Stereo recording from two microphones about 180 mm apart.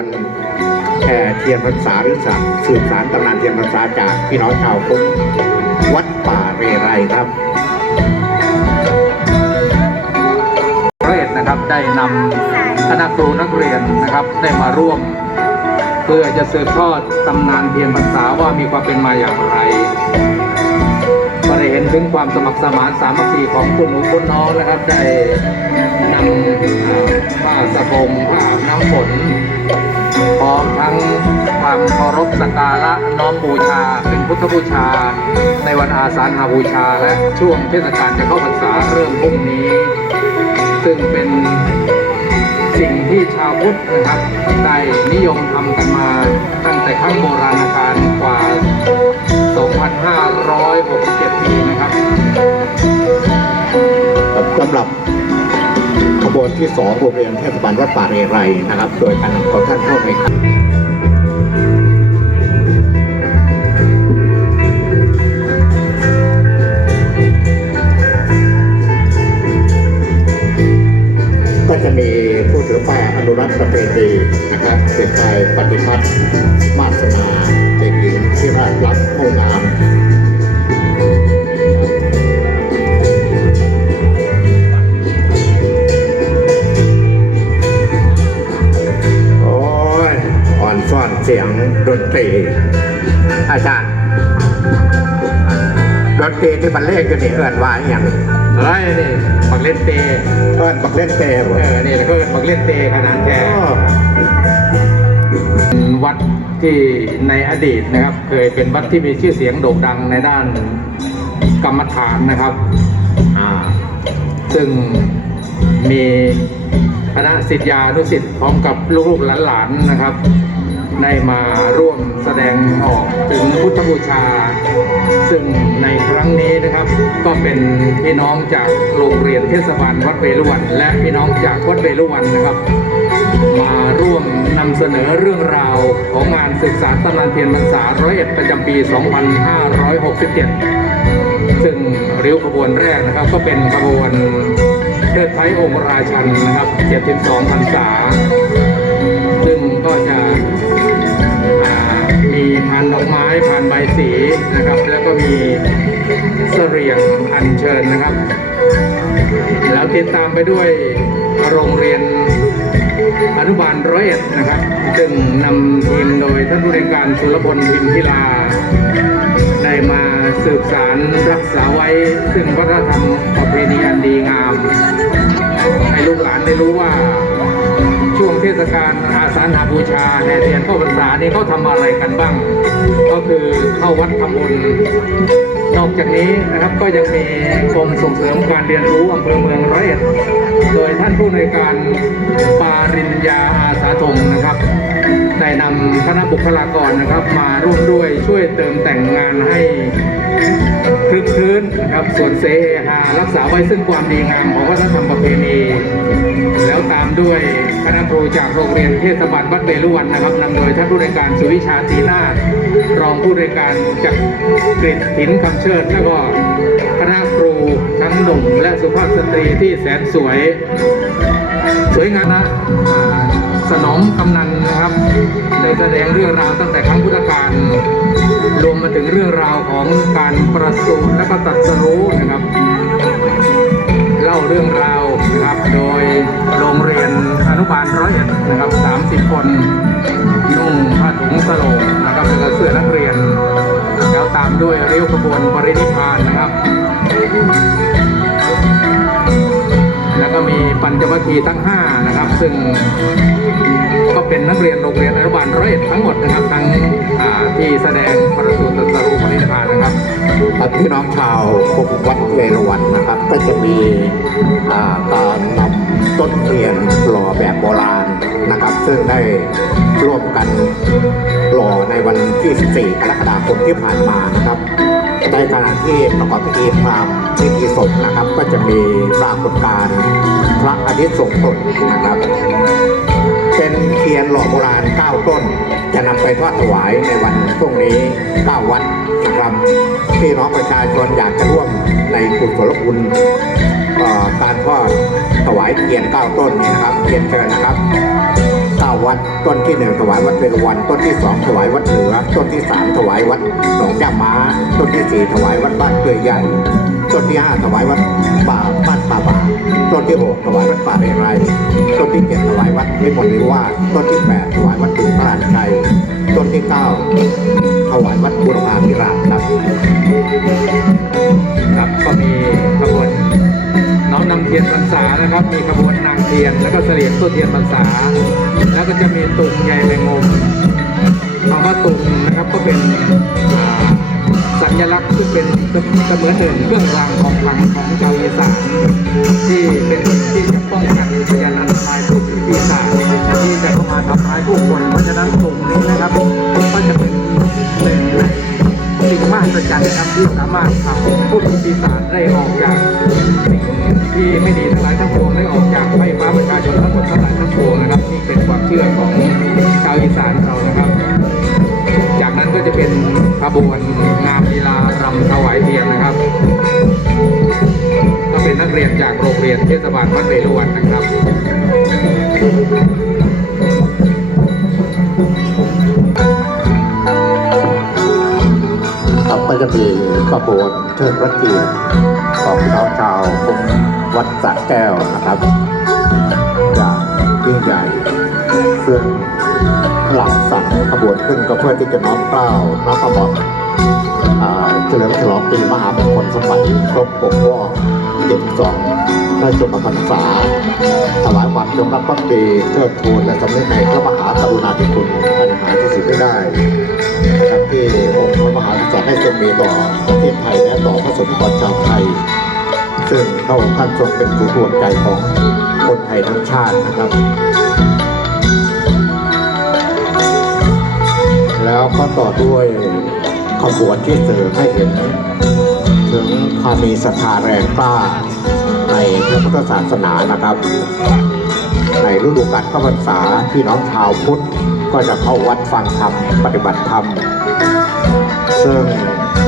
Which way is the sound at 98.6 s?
20° left (ahead or behind).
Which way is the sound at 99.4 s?
30° left (ahead or behind).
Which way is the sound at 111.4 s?
40° left (ahead or behind).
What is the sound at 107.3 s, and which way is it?
Speech, 40° left (ahead or behind).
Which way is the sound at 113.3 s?
40° left (ahead or behind).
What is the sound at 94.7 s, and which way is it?
Music, centre (ahead or behind).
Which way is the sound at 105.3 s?
40° left (ahead or behind).